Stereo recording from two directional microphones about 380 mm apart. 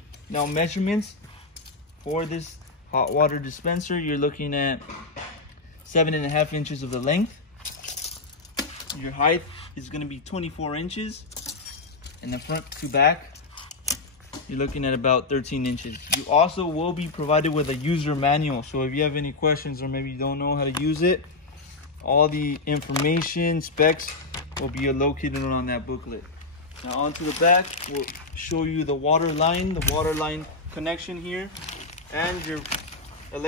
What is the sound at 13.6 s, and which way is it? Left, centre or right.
Scissors, centre.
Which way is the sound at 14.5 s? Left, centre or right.
Centre.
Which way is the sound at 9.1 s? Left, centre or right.
Left.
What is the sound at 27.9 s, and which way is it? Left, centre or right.
Speech, centre.